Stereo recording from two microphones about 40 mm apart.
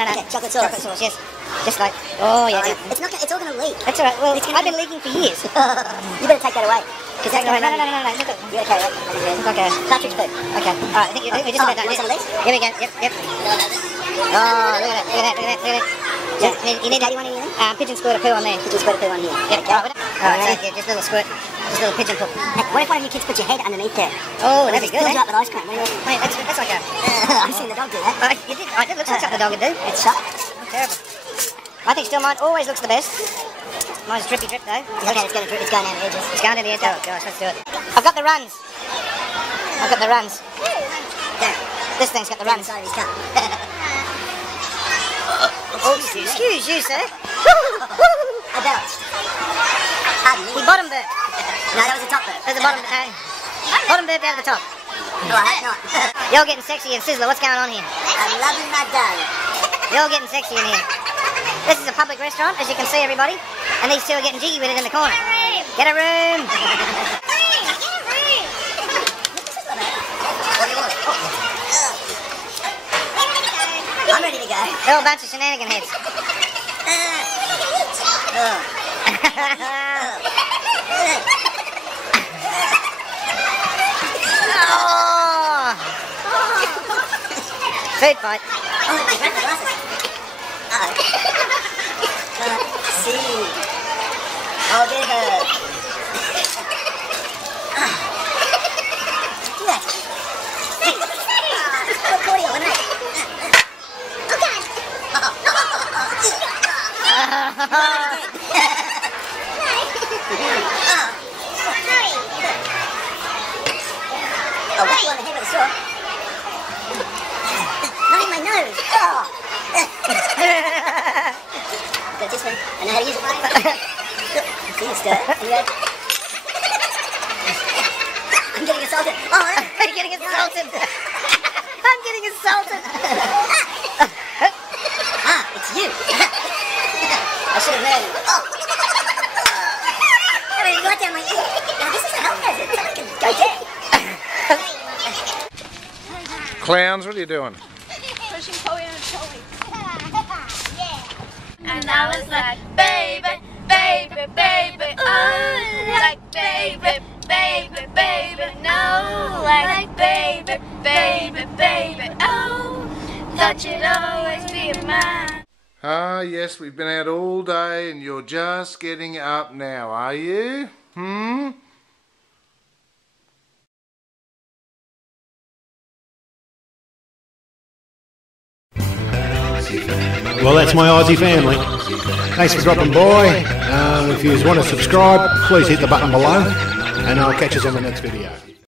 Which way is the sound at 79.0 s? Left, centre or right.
Centre.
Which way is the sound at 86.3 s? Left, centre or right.
Centre.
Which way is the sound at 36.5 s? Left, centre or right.
Left.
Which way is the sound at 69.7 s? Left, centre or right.
Centre.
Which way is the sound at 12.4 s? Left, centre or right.
Centre.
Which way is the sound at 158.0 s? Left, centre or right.
Centre.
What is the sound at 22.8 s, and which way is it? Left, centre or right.
Speech, left.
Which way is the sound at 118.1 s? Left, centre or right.
Centre.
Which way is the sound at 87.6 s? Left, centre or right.
Centre.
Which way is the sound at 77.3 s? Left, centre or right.
Centre.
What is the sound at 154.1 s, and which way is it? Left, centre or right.
Child singing, left.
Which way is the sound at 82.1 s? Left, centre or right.
Centre.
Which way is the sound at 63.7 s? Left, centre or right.
Centre.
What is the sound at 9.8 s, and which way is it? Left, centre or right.
Speech, centre.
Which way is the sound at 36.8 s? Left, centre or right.
Centre.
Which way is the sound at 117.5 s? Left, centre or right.
Centre.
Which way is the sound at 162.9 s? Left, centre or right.
Centre.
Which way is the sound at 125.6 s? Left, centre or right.
Centre.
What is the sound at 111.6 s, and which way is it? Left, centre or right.
Children playing, centre.